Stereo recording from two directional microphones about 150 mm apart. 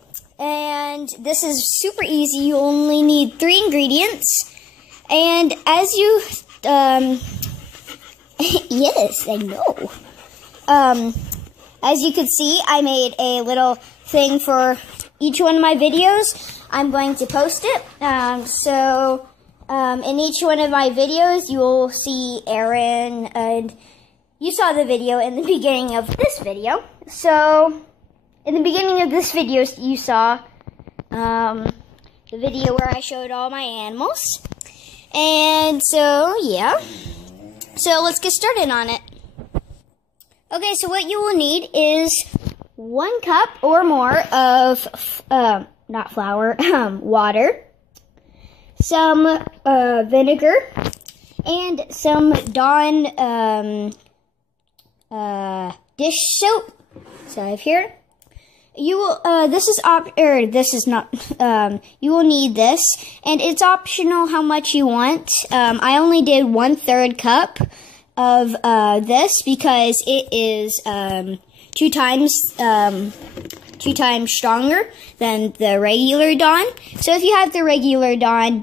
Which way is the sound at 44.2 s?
5° right (ahead or behind).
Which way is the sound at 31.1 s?
10° left (ahead or behind).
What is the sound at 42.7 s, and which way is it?
Speech, 20° right (ahead or behind).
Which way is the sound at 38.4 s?
20° left (ahead or behind).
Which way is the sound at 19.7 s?
10° left (ahead or behind).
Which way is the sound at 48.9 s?
Centre (ahead or behind).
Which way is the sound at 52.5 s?
5° left (ahead or behind).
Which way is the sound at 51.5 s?
20° right (ahead or behind).